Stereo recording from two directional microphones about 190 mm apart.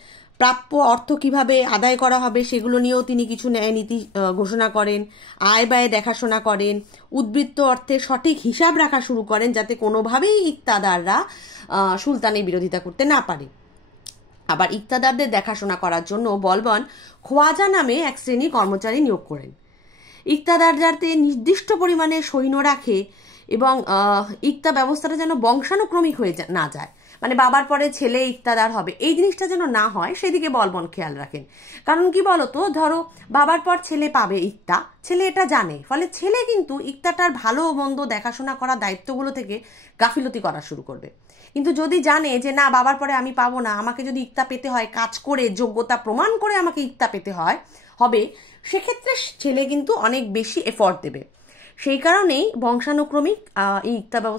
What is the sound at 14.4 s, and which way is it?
Speech, 25° left (ahead or behind).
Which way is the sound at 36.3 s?
15° left (ahead or behind).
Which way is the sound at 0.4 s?
25° left (ahead or behind).